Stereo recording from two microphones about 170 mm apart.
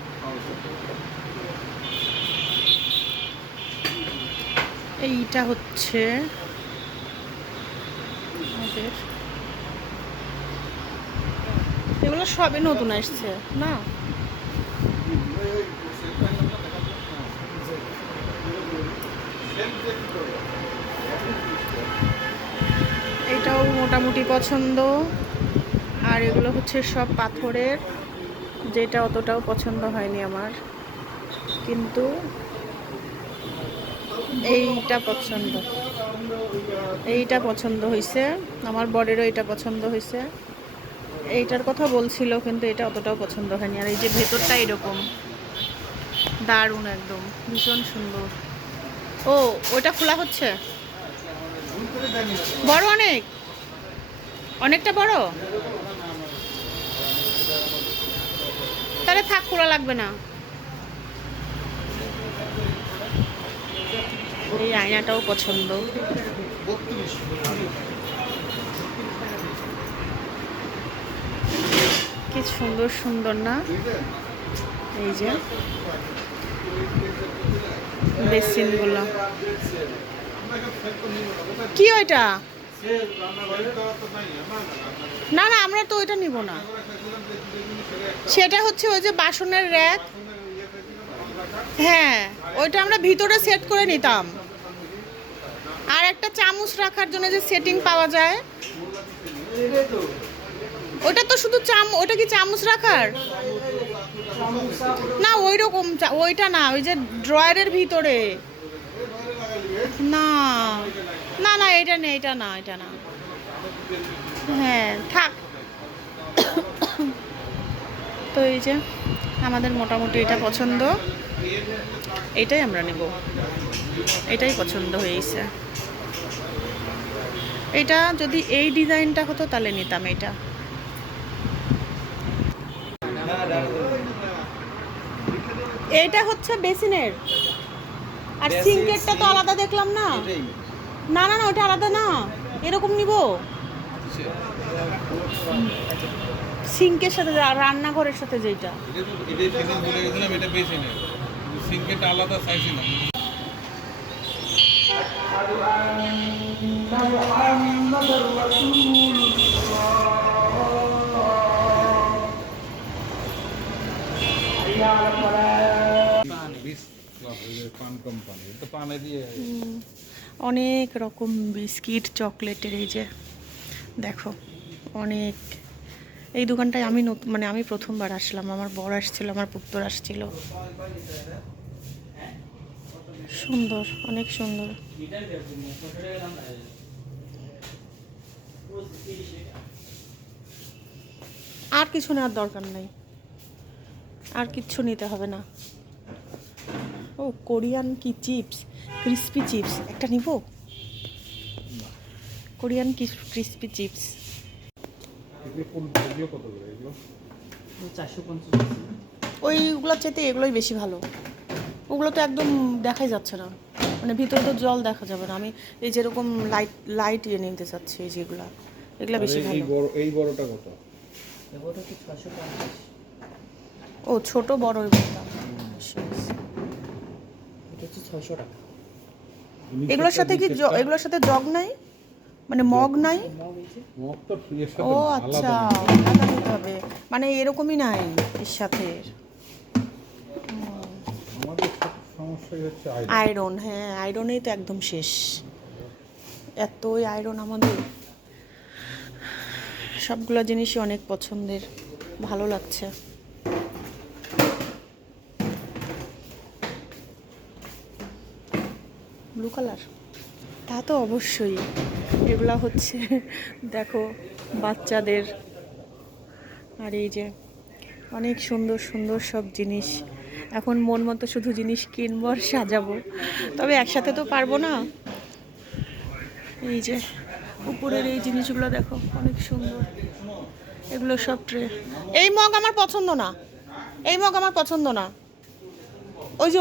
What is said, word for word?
এইটা হচ্ছে আমাদের, এগুলো সবই নতুন আসছে না? এটাও মোটামুটি পছন্দ। আর এগুলো হচ্ছে সব পাথরের, যেটা অতটাও পছন্দ হয়নি আমার, কিন্তু এইটা পছন্দ, এইটা পছন্দ হয়েছে আমার বরেরও, এটা পছন্দ হয়েছে। এইটার কথা বলছিল কিন্তু এটা অতটাও পছন্দ হয়নি। আর এই যে ভেতরটা এরকম দারুণ, একদম ভীষণ সুন্দর। ও ওইটা খোলা হচ্ছে, বড় অনেক, অনেকটা বড়, তাহলে থাক, খোলা লাগবে না। এই আয়নাটাও পছন্দ। কি সুন্দর সুন্দর না? এই যে বেসিনগুলো, কি ওইটা? না না, আমরা তো ওইটা নিব না, সেটা হচ্ছে ওই যে বাসনের র্যাক। হ্যাঁ, ওইটা আমরা ভিতরে সেট করে নিতাম। আর একটা চামচ রাখার জন্য যে সেটিং পাওয়া যায়, ওটা তো শুধু চাম, ওটা কি চামচ রাখার না? ওই রকম ওইটা না, ওই যে ড্রয়ারের ভিতরে। না না না, এটা নেই, এটা না, এটা না। হ্যাঁ থাক। তো এই যে আমাদের মোটামুটি এটা পছন্দ, এটাই আমরা নেব, এটাই পছন্দ হয়েছে। এটা যদি এই ডিজাইনটা হতো তাহলে নিতাম এটা। এইটা হচ্ছে বেসিনের, আর সিঙ্কেরটা তো আলাদা দেখলাম না। না না না, ওটা আলাদা না, এরকম নিব সিঙ্কের সাথে, রান্নাঘরের সাথে যেটা। সিঙ্কেরটা আলাদা সাইজ না। অনেক রকম বিস্কিট, চকলেটের, এই যে দেখো অনেক। এই দোকানটায় আমি মানে আমি প্রথমবার আসলাম, আমার বর আসছিল, আমার পুত্র আসছিল। সুন্দর, অনেক সুন্দর। আর কিছু নেওয়ার দরকার নাই, আর কিচ্ছু নিতে হবে না। ও কোরিয়ান কি চিপস, ক্রিস্পি চিপস একটা নিব, কোরিয়ান কি ক্রিস্পি চিপস। ওইগুলোর চাইতে এগুলোই বেশি ভালো। ওগুলো তো একদম দেখাই যাচ্ছে না, মানে ভিতরে তো জল দেখা যাবে না। আমি এই যেরকম লাইট লাইট ইয়ে নিতে চাচ্ছি, এই যেগুলো, এগুলো বেশি ভালো। এই বড়টা কত? এই বড়টা কি ছয়শো পঞ্চাশ? ও ছোট বড় বলতাম, এটা হচ্ছে ছয়শো টাকা। এগুলোর সাথে কি এগুলোর সাথে জগ নাই, মানে মগ নাই? মগ তো এর সাথে ও আচ্ছা, আলাদা নিতে হবে, মানে এরকমই নাই এর সাথে। আমাদের সমস্যা হচ্ছে আয়রন। হ্যাঁ, আয়রনেই তো একদম শেষ, এতই আয়রন আমাদের। সবগুলো জিনিসই অনেক পছন্দের, ভালো লাগছে। ব্লু কালার, তা তো অবশ্যই। এগুলা হচ্ছে দেখো বাচ্চাদের, আর এই যে অনেক সুন্দর সুন্দর সব জিনিস। এখন মন মতো শুধু জিনিস কিনবো আর সাজাবো, তবে একসাথে তো পারবো না। এই যে উপরের এই জিনিসগুলো দেখো অনেক সুন্দর, এগুলো সব ট্রে। এই মগ আমার পছন্দ না, এই মগ আমার পছন্দ না। ওই যে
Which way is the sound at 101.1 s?
Centre (ahead or behind).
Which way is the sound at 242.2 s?
30° right (ahead or behind).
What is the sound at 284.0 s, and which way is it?
A woman's voice, 15° left (ahead or behind).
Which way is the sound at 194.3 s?
10° left (ahead or behind).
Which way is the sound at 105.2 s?
Centre (ahead or behind).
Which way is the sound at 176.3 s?
10° left (ahead or behind).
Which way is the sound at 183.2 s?
10° left (ahead or behind).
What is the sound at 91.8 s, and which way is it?
A woman's voice, centre (ahead or behind).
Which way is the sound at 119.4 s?
5° left (ahead or behind).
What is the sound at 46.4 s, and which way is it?
Speech, 10° left (ahead or behind).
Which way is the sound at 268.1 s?
20° left (ahead or behind).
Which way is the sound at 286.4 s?
15° left (ahead or behind).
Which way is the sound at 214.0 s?
5° left (ahead or behind).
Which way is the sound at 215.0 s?
Centre (ahead or behind).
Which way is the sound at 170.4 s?
10° left (ahead or behind).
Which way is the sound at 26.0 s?
5° left (ahead or behind).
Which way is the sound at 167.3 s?
25° left (ahead or behind).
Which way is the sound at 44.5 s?
5° left (ahead or behind).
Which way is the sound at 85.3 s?
5° left (ahead or behind).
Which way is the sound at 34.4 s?
5° left (ahead or behind).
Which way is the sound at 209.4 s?
20° left (ahead or behind).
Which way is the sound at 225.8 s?
10° left (ahead or behind).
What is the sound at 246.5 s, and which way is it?
A woman's voice, 25° left (ahead or behind).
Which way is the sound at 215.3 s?
10° left (ahead or behind).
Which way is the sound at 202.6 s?
5° left (ahead or behind).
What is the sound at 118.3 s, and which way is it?
Speech, 5° left (ahead or behind).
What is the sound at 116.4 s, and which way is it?
Cough, 20° left (ahead or behind).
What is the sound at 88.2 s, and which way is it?
A woman's voice, centre (ahead or behind).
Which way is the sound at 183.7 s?
10° left (ahead or behind).